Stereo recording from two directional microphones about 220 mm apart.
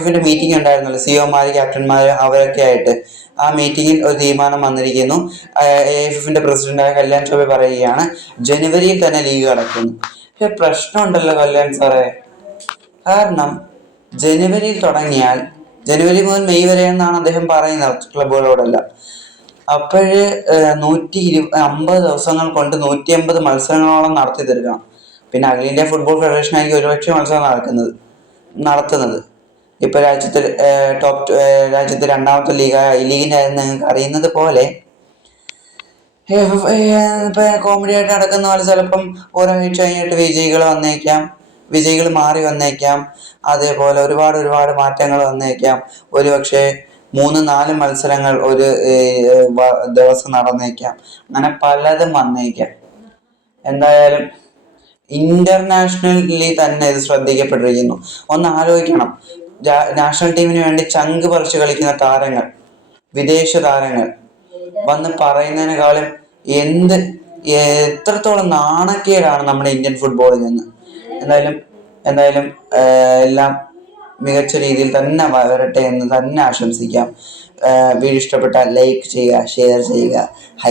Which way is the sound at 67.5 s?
50° right (ahead or behind).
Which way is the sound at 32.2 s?
50° right (ahead or behind).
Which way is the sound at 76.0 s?
30° right (ahead or behind).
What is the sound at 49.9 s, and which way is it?
Speech, 25° right (ahead or behind).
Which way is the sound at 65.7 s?
20° right (ahead or behind).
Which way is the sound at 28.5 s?
15° right (ahead or behind).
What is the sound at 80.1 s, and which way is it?
Speech, 30° right (ahead or behind).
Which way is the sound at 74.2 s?
50° right (ahead or behind).